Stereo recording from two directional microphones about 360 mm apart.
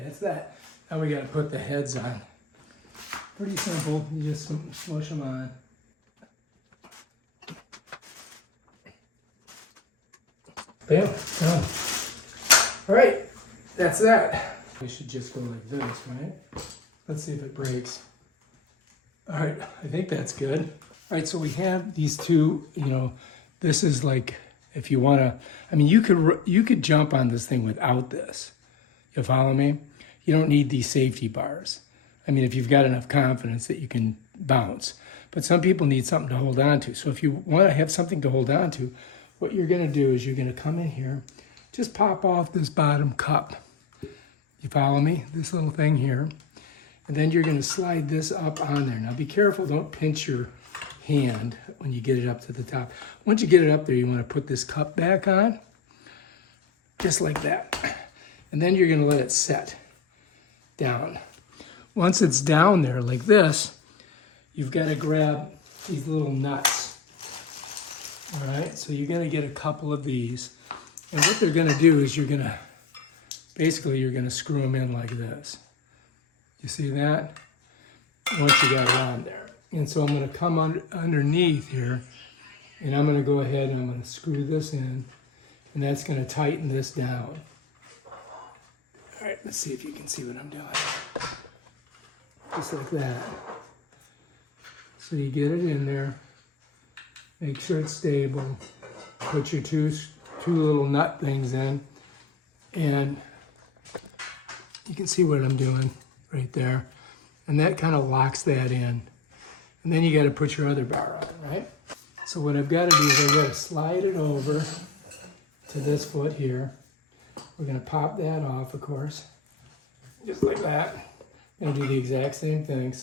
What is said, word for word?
It's that. Now we got to put the heads on. Pretty simple. You just smush them on. Bam. Done. All right. That's that. We should just go like this, right? Let's see if it breaks. All right. I think that's good. All right. So we have these two, you know, this is like, if you want to, I mean, you could, you could jump on this thing without this. You follow me? You don't need these safety bars. I mean, if you've got enough confidence that you can bounce. But some people need something to hold on to. So if you want to have something to hold on to, what you're going to do is you're going to come in here, just pop off this bottom cup. You follow me? This little thing here. And then you're going to slide this up on there. Now be careful, don't pinch your hand when you get it up to the top. Once you get it up there, you want to put this cup back on, just like that. And then you're going to let it set down. Once it's down there like this, you've got to grab these little nuts. All right, so you're going to get a couple of these. And what they're going to do is you're going to, basically you're going to screw them in like this. You see that? Once you got it on there. And so I'm going to come under, underneath here, and I'm going to go ahead and I'm going to screw this in, and that's going to tighten this down. All right, let's see if you can see what I'm doing. Just like that. So you get it in there, make sure it's stable, put your two, two little nut things in, and you can see what I'm doing right there. And that kind of locks that in. And then you got to put your other bar on, right? So what I've got to do is I've got to slide it over to this foot here. We're going to pop that off, of course, just like that. I'm going to do the exact same thing.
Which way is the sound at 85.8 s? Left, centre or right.
Centre.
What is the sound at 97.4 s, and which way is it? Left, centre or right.
Speech, centre.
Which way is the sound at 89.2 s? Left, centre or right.
Left.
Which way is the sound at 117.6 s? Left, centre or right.
Centre.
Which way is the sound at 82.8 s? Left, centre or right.
Centre.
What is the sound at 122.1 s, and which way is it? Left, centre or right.
Speech, centre.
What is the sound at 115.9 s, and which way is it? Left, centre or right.
Speech, centre.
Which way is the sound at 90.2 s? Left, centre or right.
Centre.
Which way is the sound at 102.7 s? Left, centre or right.
Centre.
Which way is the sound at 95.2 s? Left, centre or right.
Centre.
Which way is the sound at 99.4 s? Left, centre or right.
Centre.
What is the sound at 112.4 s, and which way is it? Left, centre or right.
Speech, centre.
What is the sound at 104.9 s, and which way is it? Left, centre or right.
Speech, left.